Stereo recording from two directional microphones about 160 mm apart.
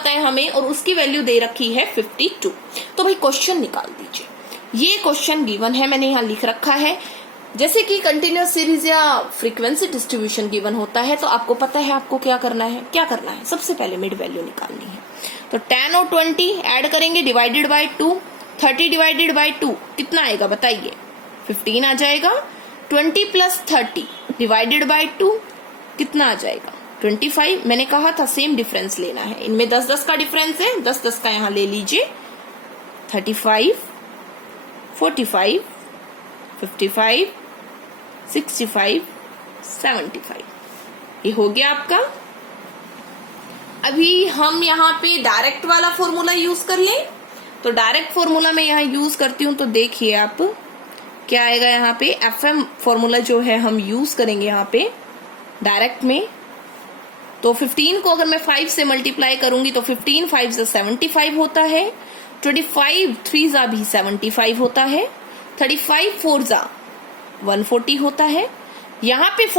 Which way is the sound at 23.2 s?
50° left (ahead or behind).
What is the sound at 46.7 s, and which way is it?
Speech, 30° left (ahead or behind).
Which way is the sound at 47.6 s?
40° left (ahead or behind).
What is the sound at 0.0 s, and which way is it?
A woman's voice, 45° left (ahead or behind).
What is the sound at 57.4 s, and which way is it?
A woman's voice, 55° left (ahead or behind).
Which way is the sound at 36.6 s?
50° left (ahead or behind).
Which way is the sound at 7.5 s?
35° left (ahead or behind).